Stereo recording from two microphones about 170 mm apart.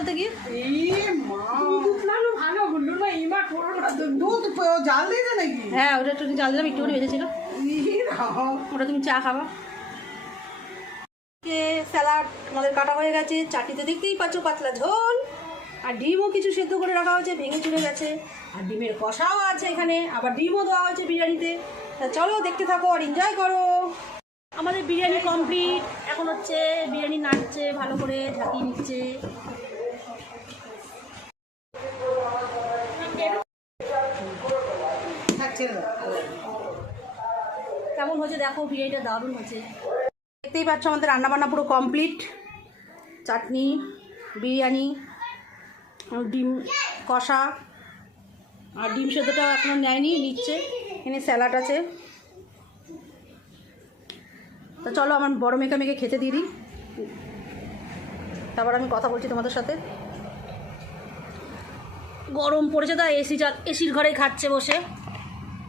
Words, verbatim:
হ্যাঁ ওটা একটু জাল দিলাম, একটুখানি বেঁচেছিল, ওটা তুমি চা খাবা। স্যালাড আমাদের কাটা হয়ে গেছে, চাটনিতে দেখতেই পাচ্ছ পাতলা ঝোল, আর ডিমও কিছু সেদ্ধ করে রাখা হয়েছে, ভেঙে চলে গেছে, আর ডিমের কষাও আছে এখানে, আবার ডিমও দেওয়া হয়েছে বিরিয়ানিতে। তা চলো দেখতে থাকো আর এনজয় করো। আমাদের বিরিয়ানি কমপ্লিট, এখন হচ্ছে বিরিয়ানি নাড়ছে, ভালো করে ঝাঁকিয়ে নিচ্ছে। কেমন হয়েছে দেখো, বিরিয়ানিটা দারুণ হয়েছে। দেখতেই পাচ্ছ আমাদের রান্নাবান্না পুরো কমপ্লিট, চাটনি, বিরিয়ানি, ডিম কষা, আর ডিম সেদ্ধটা এখনও নেয়নি, নিচ্ছে। এখানে স্যালাড আছে। তা চলো আমার বড় মেয়েকে মেয়েকে খেতে দিয়ে দিই, তারপর আমি কথা বলছি তোমাদের সাথে। গরম পড়েছে, তা এসি এসির ঘরেই খাচ্ছে বসে।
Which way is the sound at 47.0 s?
20° left (ahead or behind).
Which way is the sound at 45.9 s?
20° left (ahead or behind).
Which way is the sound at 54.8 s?
20° left (ahead or behind).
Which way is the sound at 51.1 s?
65° left (ahead or behind).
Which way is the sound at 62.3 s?
Centre (ahead or behind).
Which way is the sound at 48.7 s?
30° left (ahead or behind).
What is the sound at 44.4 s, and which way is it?
A child's voice, 20° left (ahead or behind).